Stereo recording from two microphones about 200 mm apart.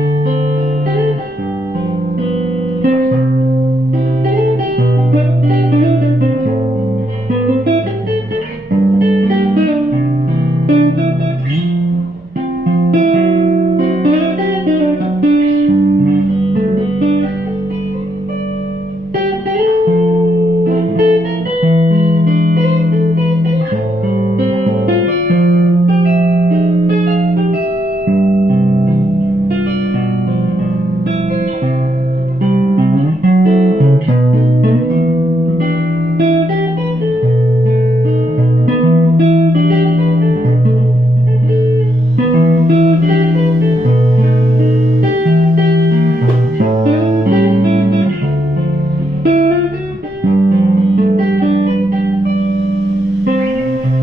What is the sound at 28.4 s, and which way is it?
Music, 45° right (ahead or behind).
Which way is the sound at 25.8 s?
45° right (ahead or behind).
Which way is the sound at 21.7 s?
40° right (ahead or behind).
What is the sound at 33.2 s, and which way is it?
Music, 45° right (ahead or behind).